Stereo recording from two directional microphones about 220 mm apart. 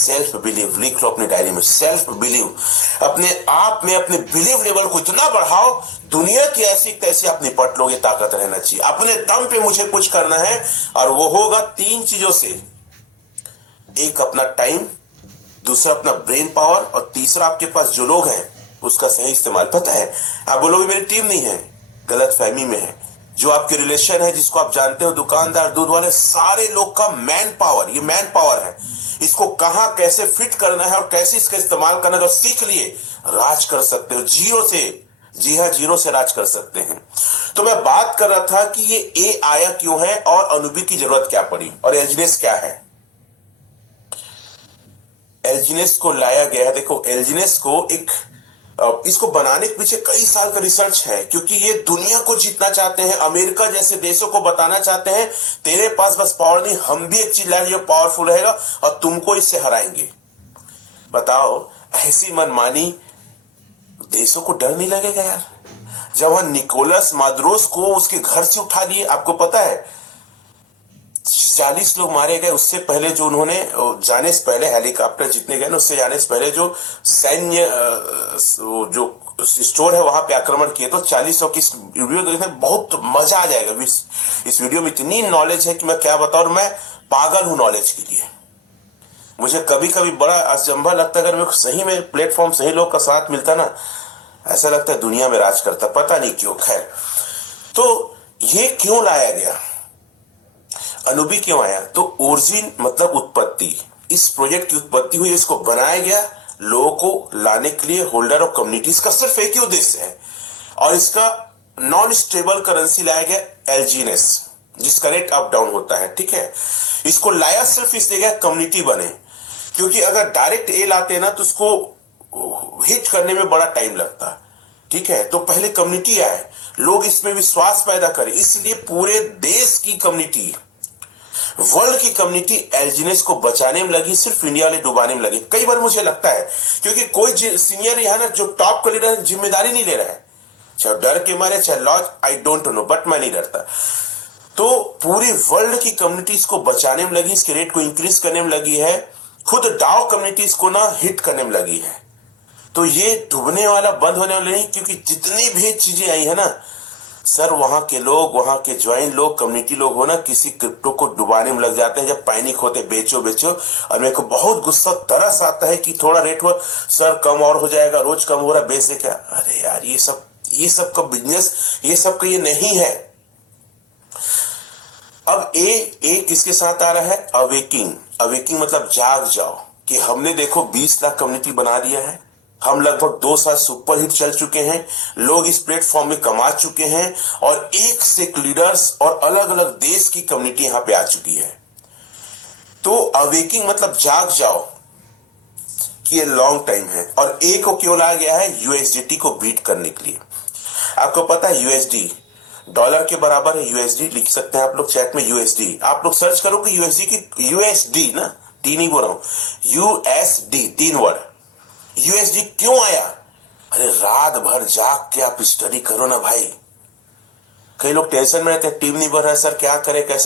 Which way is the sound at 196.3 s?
30° left (ahead or behind).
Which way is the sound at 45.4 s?
25° left (ahead or behind).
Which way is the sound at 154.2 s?
25° left (ahead or behind).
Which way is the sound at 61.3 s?
20° left (ahead or behind).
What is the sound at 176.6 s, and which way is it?
Speech, 30° left (ahead or behind).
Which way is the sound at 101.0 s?
25° left (ahead or behind).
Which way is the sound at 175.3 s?
25° left (ahead or behind).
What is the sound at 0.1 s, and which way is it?
Speech, 25° left (ahead or behind).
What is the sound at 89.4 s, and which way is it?
Speech, 25° left (ahead or behind).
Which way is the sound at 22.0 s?
25° left (ahead or behind).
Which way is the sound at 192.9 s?
25° left (ahead or behind).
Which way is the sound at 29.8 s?
25° left (ahead or behind).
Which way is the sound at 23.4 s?
20° left (ahead or behind).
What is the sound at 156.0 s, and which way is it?
Speech, 25° left (ahead or behind).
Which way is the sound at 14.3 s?
30° left (ahead or behind).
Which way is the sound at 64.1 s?
25° left (ahead or behind).